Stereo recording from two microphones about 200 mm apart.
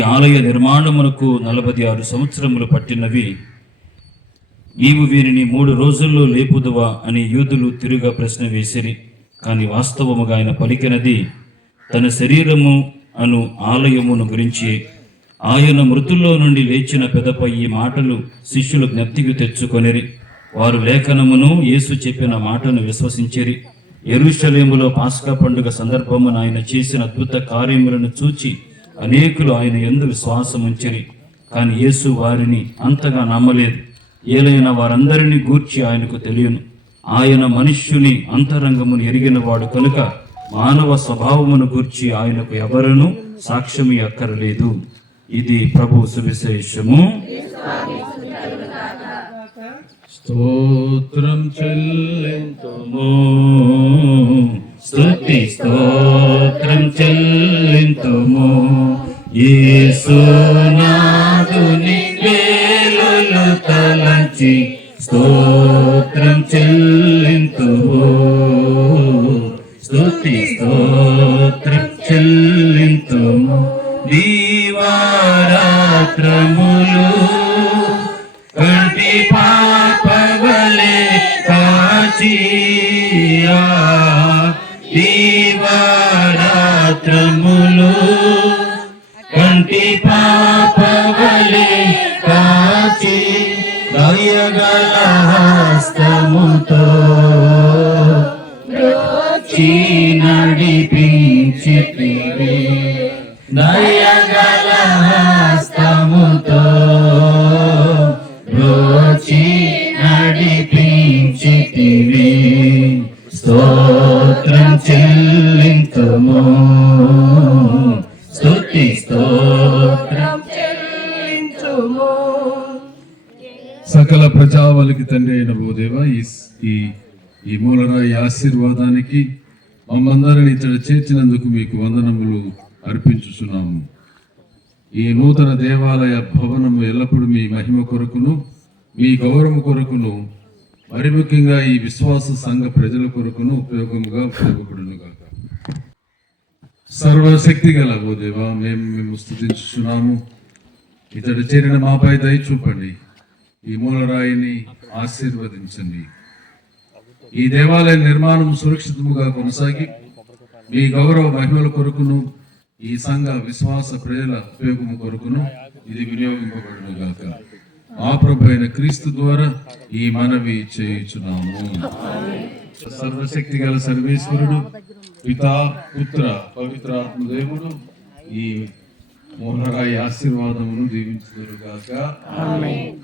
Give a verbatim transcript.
ఆలయ నిర్మాణమునకు నలభై ఆరు సంవత్సరములు పట్టినవి. నీవు వీరిని మూడు రోజుల్లో లేపుదువా అని యూదులు తిరుగా ప్రశ్న వేసిరి. కానీ వాస్తవముగా ఆయన పలికినది తన శరీరము అను ఆలయమును గురించి. ఆయన మృతుల్లో నుండి లేచిన పెదపై ఈ మాటలు శిష్యులు జ్ఞప్తికి తెచ్చుకొనిరి. వారు లేఖనమును యేసు చెప్పిన మాటను విశ్వసించిరి. యెరూషలేములో పాస్కా పండుగ సందర్భమున ఆయన చేసిన అద్భుత కార్యములను చూచి అనేకులు ఆయన యందు విశ్వాసముంచిరి. కానీ యేసు వారిని అంతగా నమ్మలేదు. ఏలైనా వారందరినీ గూర్చి ఆయనకు తెలియను. ఆయన మనుష్యుని అంతరంగమును ఎరిగిన వాడు కనుక మానవ స్వభావమును గూర్చి ఆయనకు ఎవరను సాక్ష్యము అక్కరలేదు. ఇది ప్రభు సువిశేషము. స్తోత్రం చెల్లింతుము, స్తుతి స్తోత్రం చెల్లింతుము, యేసునాథుని వేలులు తలంచి స్తోత్రం చెల్లింతుము, స్తుతి స్తోత్రం చెల్లింతుము. దీవారాత్రములు కంటి పాపవలే కాచి, దీవారాత్రములు కంటి పాపవలే కాచి, దయగల హస్తముతో బ్రోచి నడిపించితివి, దయగల హస్తముతో బ్రోచి నడిపించితివి. స్తోత్రం చెల్లింతుము, స్తుతి స్తోత్రం చెల్లింతుము. సకల ప్రజావళికి తండ్రి అయిన ఓ దేవా, ఈ ఈ మూలన ఈ ఆశీర్వాదానికి మమ్మందరిని ఇతడు చేర్చినందుకు మీకు వందనములు అర్పించుచున్నాము. ఈ నూతన దేవాలయ భవనము ఎల్లప్పుడూ మీ మహిమ కొరకును మీ గౌరవం కొరకును మరి ముఖ్యంగా ఈ విశ్వాస సంఘ ప్రజల కొరకును ఉపయోగముగా ఉపయోగపడును గాక. సర్వశక్తి గల ఓ దేవా, మేము మేము స్తుతించుచున్నాము. ఇతడు చేరిన మాపై దయ చూపండి. ఈ మూలరాయిని ఆశీర్వదించండి. ఈ దేవాలయ నిర్మాణం సురక్షితముగా కొనసాగి మీ గౌరవ మహిమల కొరకును ఈ సంఘ విశ్వాస ప్రజల ఉపయోగము కొరకును ఇది వినియోగింపబడును గాక. ఆ ప్రభు అయిన క్రీస్తు ద్వారా ఈ మనవి చేయుచున్నాము. సర్వశక్తి గల సర్వేశ్వరుడు పితా పుత్ర పవిత్రాత్మ దేవుడు ఈ మూలరాయి ఆశీర్వాదమును దీవించుదురు గాక.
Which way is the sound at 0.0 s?
30° left (ahead or behind).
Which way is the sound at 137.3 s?
55° left (ahead or behind).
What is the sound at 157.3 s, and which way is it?
A man's voice, 60° left (ahead or behind).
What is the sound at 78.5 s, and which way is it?
Music, 55° left (ahead or behind).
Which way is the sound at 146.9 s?
60° left (ahead or behind).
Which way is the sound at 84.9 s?
50° left (ahead or behind).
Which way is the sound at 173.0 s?
45° left (ahead or behind).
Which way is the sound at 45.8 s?
15° left (ahead or behind).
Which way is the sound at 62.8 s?
50° left (ahead or behind).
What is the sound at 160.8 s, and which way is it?
A man's voice, 60° left (ahead or behind).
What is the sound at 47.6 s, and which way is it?
Speech, 15° right (ahead or behind).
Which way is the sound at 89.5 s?
30° left (ahead or behind).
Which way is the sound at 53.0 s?
35° left (ahead or behind).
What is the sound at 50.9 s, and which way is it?
Mantra, 25° left (ahead or behind).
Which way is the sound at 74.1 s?
55° left (ahead or behind).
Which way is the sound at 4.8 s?
25° left (ahead or behind).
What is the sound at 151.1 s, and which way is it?
A man's voice, 60° left (ahead or behind).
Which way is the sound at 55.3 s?
45° left (ahead or behind).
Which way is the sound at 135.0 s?
55° left (ahead or behind).